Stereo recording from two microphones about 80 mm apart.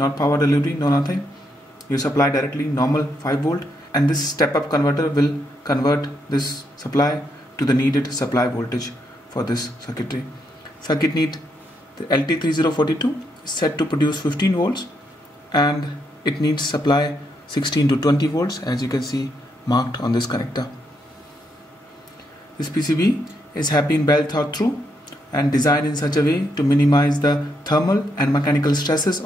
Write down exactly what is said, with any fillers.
not power delivery, no nothing. You supply directly normal five volt, and this step up converter will convert this supply to the needed supply voltage for this circuitry. Circuit need, the L T three zero four two is set to produce fifteen volts, and it needs supply sixteen to twenty volts, as you can see marked on this connector. This P C B is have been well thought through and designed in such a way to minimize the thermal and mechanical stresses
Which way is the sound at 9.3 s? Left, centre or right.
Left.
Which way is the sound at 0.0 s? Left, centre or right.
Left.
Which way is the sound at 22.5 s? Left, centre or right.
Left.